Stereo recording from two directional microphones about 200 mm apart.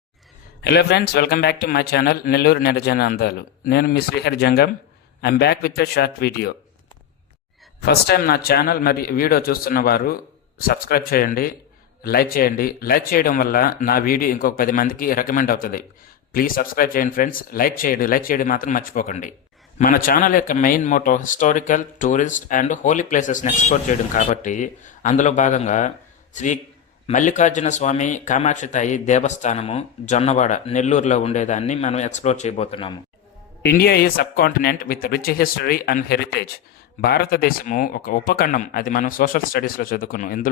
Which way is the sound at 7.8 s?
50° left (ahead or behind).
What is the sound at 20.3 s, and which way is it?
Speech, 45° left (ahead or behind).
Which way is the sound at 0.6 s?
55° left (ahead or behind).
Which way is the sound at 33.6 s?
55° left (ahead or behind).